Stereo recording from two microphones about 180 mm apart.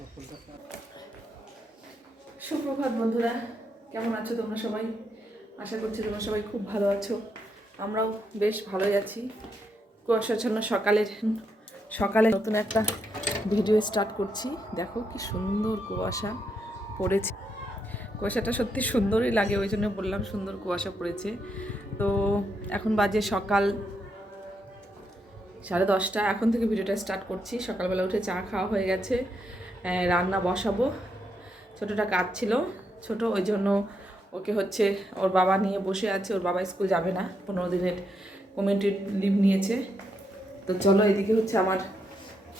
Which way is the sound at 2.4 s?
10° right (ahead or behind).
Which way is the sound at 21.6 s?
10° left (ahead or behind).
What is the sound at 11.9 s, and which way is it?
A woman's voice, 10° left (ahead or behind).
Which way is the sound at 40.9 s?
20° left (ahead or behind).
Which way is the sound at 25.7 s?
10° right (ahead or behind).